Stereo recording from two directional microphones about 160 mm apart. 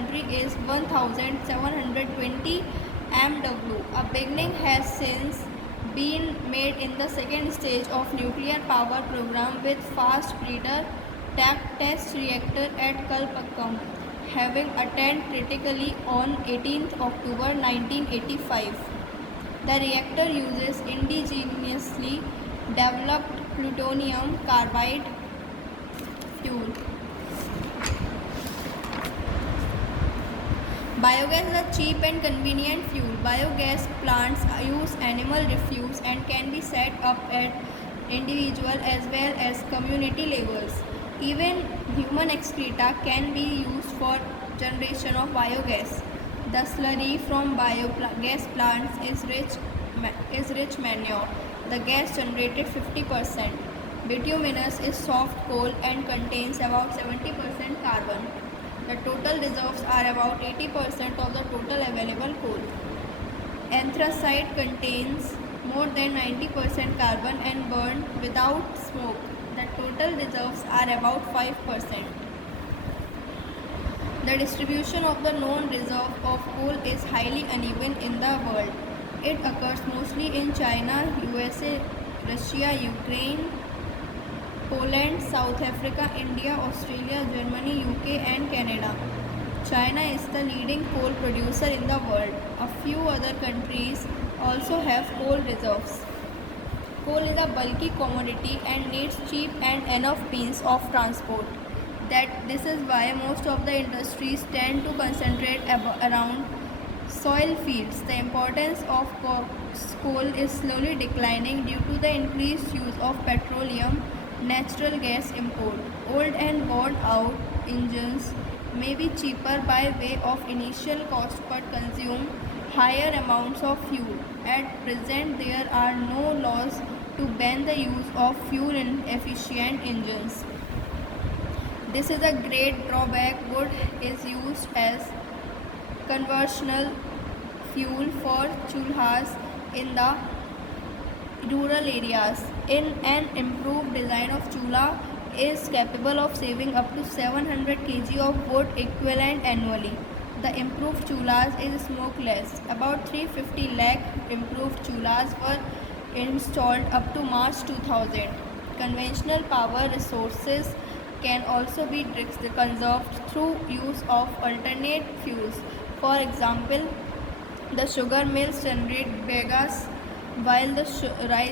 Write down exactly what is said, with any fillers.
is one thousand seven hundred twenty millimeters. A beginning has since been made in the second stage of nuclear power program with fast breeder test reactor at Kalpakkam, having attained critically on eighteenth October nineteen eighty-five. The reactor uses indigenously developed plutonium carbide fuel. Biogas is a cheap and convenient fuel. Biogas plants use animal refuse and can be set up at individual as well as community levels. Even human excreta can be used for generation of biogas. The slurry from biogas plants is rich, is rich manure. The gas generated fifty percent. Bituminous is soft coal and contains about seventy percent carbon. The total reserves are about eighty percent of the total available coal. Anthracite contains more than ninety percent carbon and burned without smoke. The total reserves are about five percent. The distribution of the known reserve of coal is highly uneven in the world. It occurs mostly in China, U S A, Russia, Ukraine, Poland, South Africa, India, Australia, Germany, U K and Canada. China is the leading coal producer in the world. A few other countries also have coal reserves. Coal is a bulky commodity and needs cheap and enough means of transport. That this is why most of the industries tend to concentrate around soil fields. The importance of coal is slowly declining due to the increased use of petroleum, natural gas import. Old and worn out engines may be cheaper by way of initial cost but consume higher amounts of fuel. At present, there are no laws to ban the use of fuel-efficient engines. This is a great drawback. Wood is used as conventional fuel for chulhas in the rural areas. In an improved design of chulha is capable of saving up to seven hundred kilograms of wood equivalent annually. The improved chulhas is smokeless. About three hundred fifty lakh improved chulhas were installed up to March two thousand. Conventional power resources can also be conserved through use of alternate fuels. For example, the sugar mills generate biogas while the rice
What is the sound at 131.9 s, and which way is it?
A woman's voice, 40° left (ahead or behind).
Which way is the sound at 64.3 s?
45° left (ahead or behind).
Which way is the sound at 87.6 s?
45° left (ahead or behind).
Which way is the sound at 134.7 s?
45° left (ahead or behind).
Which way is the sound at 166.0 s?
40° left (ahead or behind).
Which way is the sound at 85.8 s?
45° left (ahead or behind).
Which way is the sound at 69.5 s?
40° left (ahead or behind).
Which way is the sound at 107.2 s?
50° left (ahead or behind).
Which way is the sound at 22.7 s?
40° left (ahead or behind).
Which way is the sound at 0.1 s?
40° left (ahead or behind).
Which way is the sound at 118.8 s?
50° left (ahead or behind).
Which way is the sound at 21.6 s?
40° left (ahead or behind).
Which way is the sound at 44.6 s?
45° left (ahead or behind).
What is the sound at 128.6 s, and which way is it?
A woman's voice, 50° left (ahead or behind).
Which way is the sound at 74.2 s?
45° left (ahead or behind).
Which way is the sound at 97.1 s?
35° left (ahead or behind).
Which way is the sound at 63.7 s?
45° left (ahead or behind).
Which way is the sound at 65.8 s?
45° left (ahead or behind).